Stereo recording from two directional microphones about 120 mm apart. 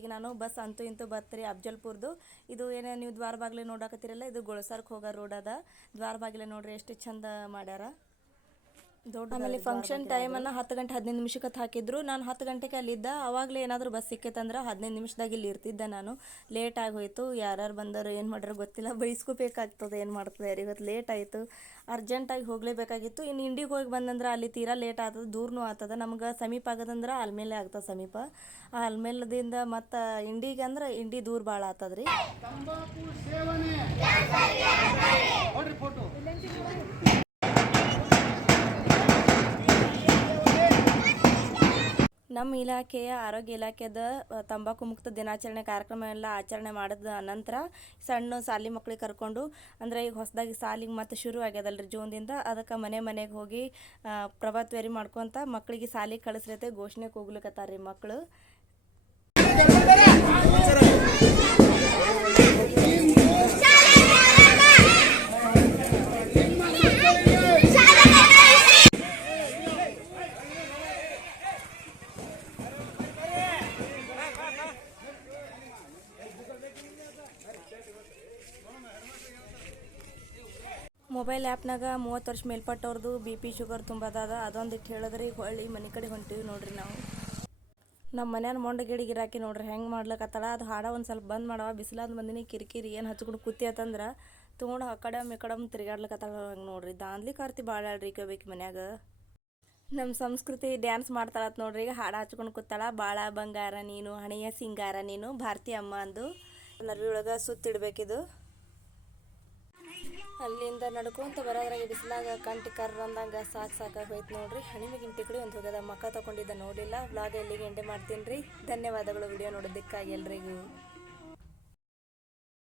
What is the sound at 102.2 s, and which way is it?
A woman's voice, 10° right (ahead or behind).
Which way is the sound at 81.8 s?
15° right (ahead or behind).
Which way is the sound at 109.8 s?
10° right (ahead or behind).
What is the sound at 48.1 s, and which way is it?
A woman's voice, centre (ahead or behind).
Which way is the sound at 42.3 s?
10° right (ahead or behind).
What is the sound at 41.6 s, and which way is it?
Music, 55° left (ahead or behind).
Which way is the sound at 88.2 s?
20° right (ahead or behind).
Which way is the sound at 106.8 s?
20° right (ahead or behind).